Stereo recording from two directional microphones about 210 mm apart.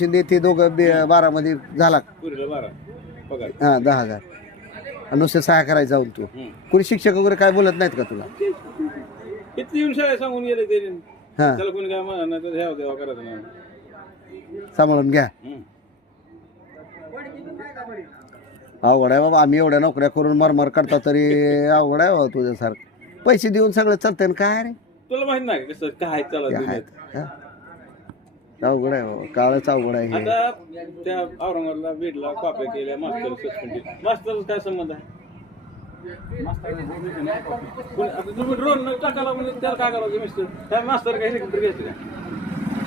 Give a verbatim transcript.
शिंदे ते दोघं बारा मध्ये झाला हा दहा हजार नुसतं सहा करायचं जाऊन तू कोणी शिक्षक वगैरे काय बोलत नाहीत का तुला किती येऊन शाळेत सांगून गेले ते हा त्याला कोणी काय म्हणणार तर ह्या देवा करायचं नाही सांभाळून घ्या अवघड आहे बाबा आम्ही एवढ्या नोकऱ्या करून मरमर करता तरी अवघड आहे बाबा तुझ्यासारखं पैसे देऊन सगळं चालतंय ना काय रे तुला माहित नाही कसं काय चालत अवघड आहे बाबा काळच अवघड आहे आता त्या औरंगाबादला बीडला कॉप्या केल्या मास्टर सस्पेंड मास्टर काय संबंध आहे तुम्ही ड्रोन टाकायला म्हणजे त्याला काय करायचं मिस्टर त्या मास्तर काही घेतलं का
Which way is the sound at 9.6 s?
30° left (ahead or behind).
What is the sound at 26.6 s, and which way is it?
A man's voice, 60° left (ahead or behind).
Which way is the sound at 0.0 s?
60° left (ahead or behind).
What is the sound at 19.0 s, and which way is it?
A man's voice, 60° left (ahead or behind).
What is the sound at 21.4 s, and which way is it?
Speech, 65° left (ahead or behind).